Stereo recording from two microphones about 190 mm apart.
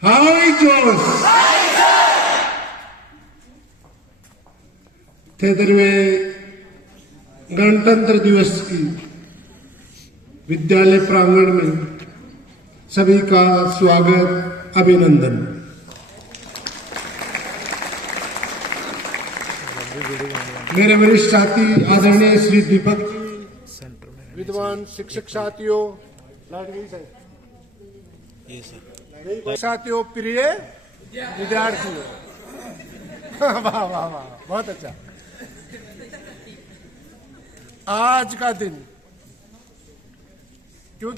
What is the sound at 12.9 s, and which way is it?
A man's voice, 60° right (ahead or behind).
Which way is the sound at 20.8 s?
65° right (ahead or behind).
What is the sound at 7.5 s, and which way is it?
A man's voice, 55° right (ahead or behind).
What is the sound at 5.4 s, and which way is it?
A man's voice, 55° right (ahead or behind).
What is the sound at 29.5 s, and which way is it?
A man's voice, 10° right (ahead or behind).